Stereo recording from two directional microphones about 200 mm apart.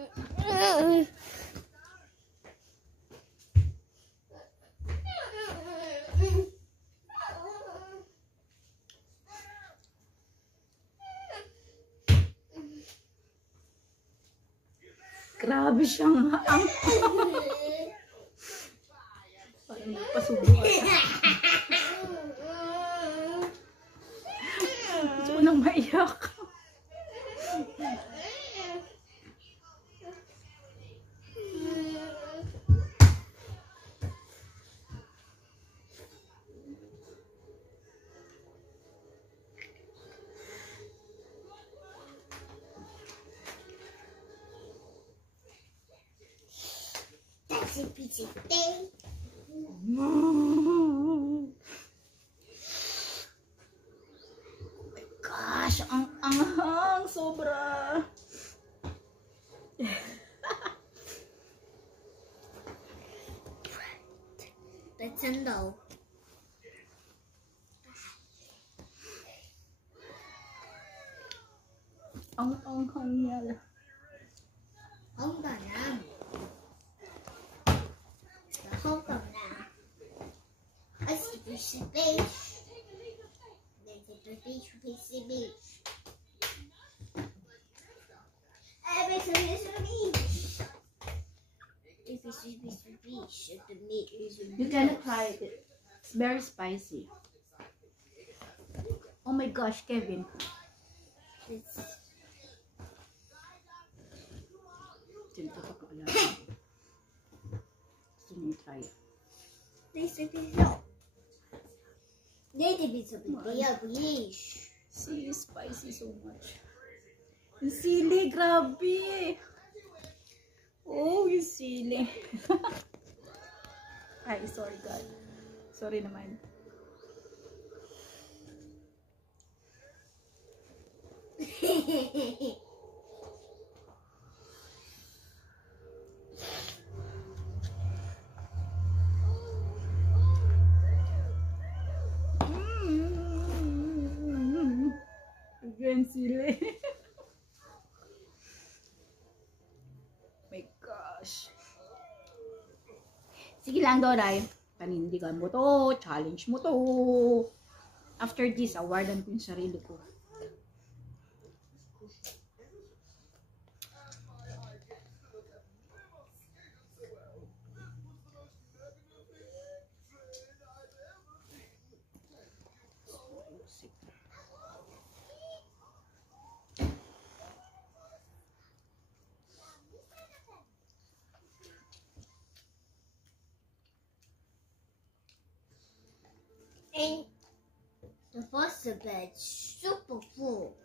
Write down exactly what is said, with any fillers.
Grabe siyang maang. Parang nagpasubuan. Gusto ko nang maiyak. Oh my gosh, ang anghang sobra. Nintendo. Ang anghang niya. Ang dalam. Hold on now. I see fish and fish. There's a fish, fish and fish. I bet some fish and fish. The fish, fish, fish. The meat is. You cannot try it. It's very spicy. Oh my gosh, Kevin. It's. Try it. This is no. Native is a bit see, it's spicy so much. Yung sili, grabe. Oh, yung sili. Ay, sorry God. Sorry naman. Sili. My gosh. Sige lang, Doray. Panindigan mo to. Challenge mo to. After this, awardan ko yung sarili ko. And the first bed super full.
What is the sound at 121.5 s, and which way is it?
A woman's voice, 30° right (ahead or behind).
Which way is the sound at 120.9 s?
30° right (ahead or behind).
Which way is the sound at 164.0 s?
Centre (ahead or behind).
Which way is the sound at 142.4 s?
10° left (ahead or behind).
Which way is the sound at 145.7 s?
10° right (ahead or behind).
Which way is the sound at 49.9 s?
10° right (ahead or behind).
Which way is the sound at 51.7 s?
5° right (ahead or behind).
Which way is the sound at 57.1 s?
Centre (ahead or behind).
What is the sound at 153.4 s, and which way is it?
A woman's voice, centre (ahead or behind).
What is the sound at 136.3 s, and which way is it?
Snort, 5° right (ahead or behind).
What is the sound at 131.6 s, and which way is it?
Baby laughter, 45° left (ahead or behind).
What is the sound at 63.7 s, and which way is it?
Music, 50° right (ahead or behind).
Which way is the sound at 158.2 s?
5° right (ahead or behind).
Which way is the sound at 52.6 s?
10° right (ahead or behind).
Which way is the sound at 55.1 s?
5° right (ahead or behind).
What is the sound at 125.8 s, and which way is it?
A woman's voice, 5° right (ahead or behind).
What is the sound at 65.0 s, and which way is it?
Music, 50° left (ahead or behind).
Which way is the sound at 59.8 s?
10° right (ahead or behind).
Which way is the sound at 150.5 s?
5° right (ahead or behind).